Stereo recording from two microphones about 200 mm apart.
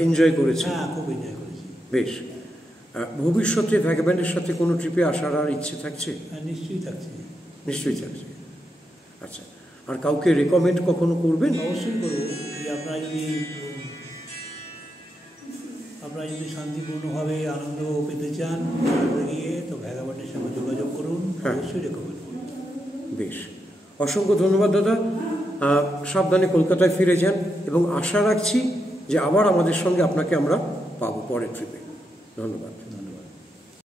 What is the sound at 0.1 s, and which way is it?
A man's voice, centre (ahead or behind).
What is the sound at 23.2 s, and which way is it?
A man's voice, 10° left (ahead or behind).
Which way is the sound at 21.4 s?
Centre (ahead or behind).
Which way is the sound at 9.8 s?
5° left (ahead or behind).